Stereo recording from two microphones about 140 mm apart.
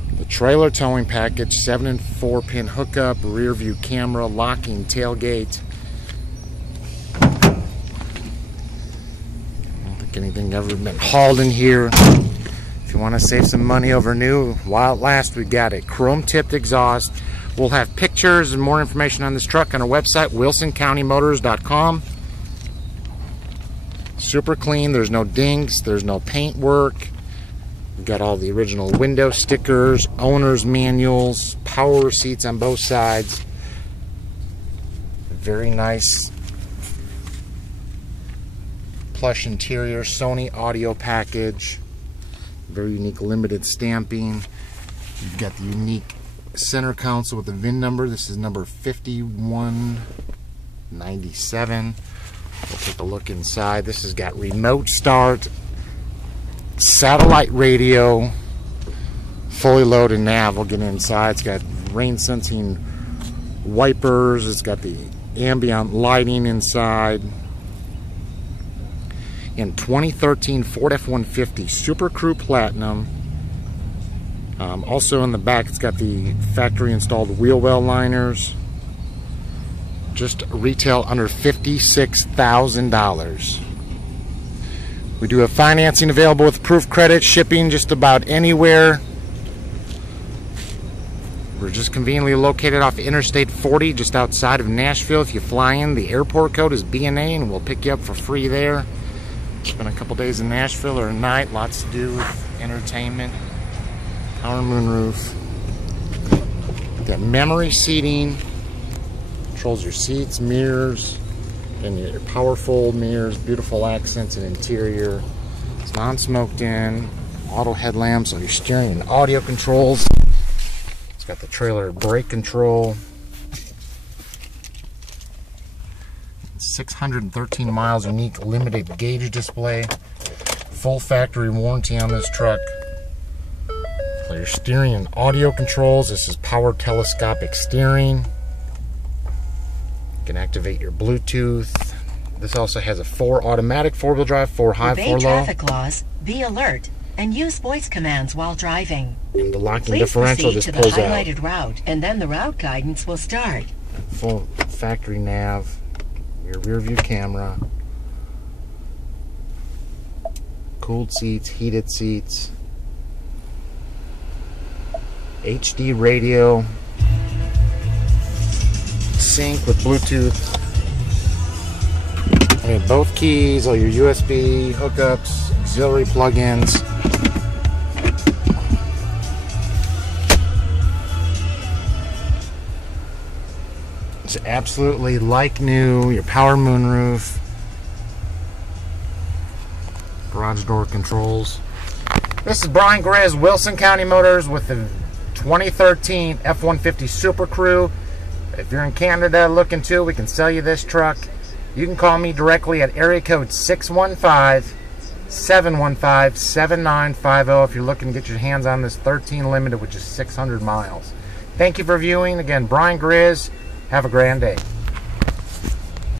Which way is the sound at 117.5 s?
25° left (ahead or behind).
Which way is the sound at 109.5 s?
Centre (ahead or behind).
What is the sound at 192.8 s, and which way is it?
Speech, 10° left (ahead or behind).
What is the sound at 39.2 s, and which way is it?
Speech, 10° left (ahead or behind).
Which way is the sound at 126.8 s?
5° right (ahead or behind).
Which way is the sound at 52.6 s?
15° left (ahead or behind).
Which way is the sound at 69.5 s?
10° left (ahead or behind).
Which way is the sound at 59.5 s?
Centre (ahead or behind).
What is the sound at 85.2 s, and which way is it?
Speech, 10° left (ahead or behind).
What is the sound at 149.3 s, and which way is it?
Speech, 5° left (ahead or behind).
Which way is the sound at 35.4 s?
15° left (ahead or behind).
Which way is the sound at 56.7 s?
15° left (ahead or behind).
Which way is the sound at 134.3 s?
10° left (ahead or behind).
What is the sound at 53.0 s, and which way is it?
Speech, 5° left (ahead or behind).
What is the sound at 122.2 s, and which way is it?
Speech, 10° left (ahead or behind).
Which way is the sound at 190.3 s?
15° left (ahead or behind).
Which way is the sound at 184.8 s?
15° left (ahead or behind).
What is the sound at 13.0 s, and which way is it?
Speech, 20° left (ahead or behind).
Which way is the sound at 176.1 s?
5° right (ahead or behind).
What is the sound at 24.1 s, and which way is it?
Speech, 10° left (ahead or behind).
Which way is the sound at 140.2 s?
10° left (ahead or behind).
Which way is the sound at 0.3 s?
10° left (ahead or behind).